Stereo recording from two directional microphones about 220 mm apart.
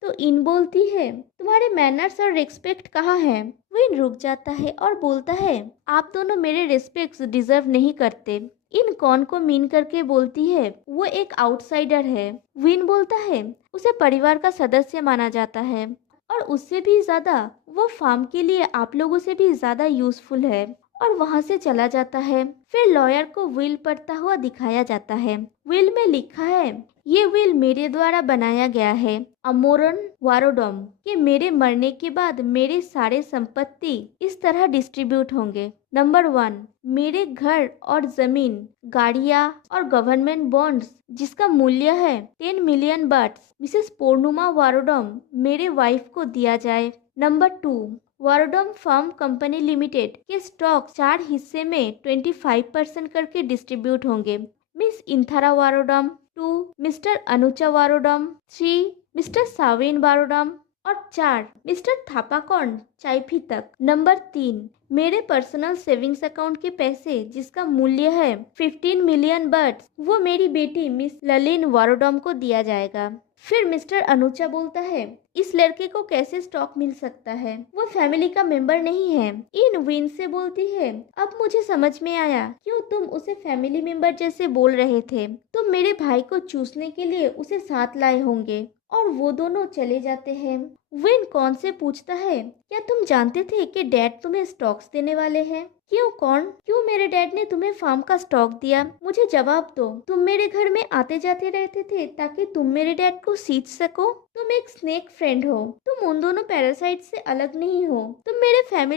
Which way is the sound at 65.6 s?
50° left (ahead or behind).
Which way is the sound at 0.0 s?
45° left (ahead or behind).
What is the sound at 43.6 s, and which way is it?
A woman's voice, 50° left (ahead or behind).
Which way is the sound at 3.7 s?
30° left (ahead or behind).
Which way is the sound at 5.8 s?
45° left (ahead or behind).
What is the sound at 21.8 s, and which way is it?
Speech, 50° left (ahead or behind).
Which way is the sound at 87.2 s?
50° left (ahead or behind).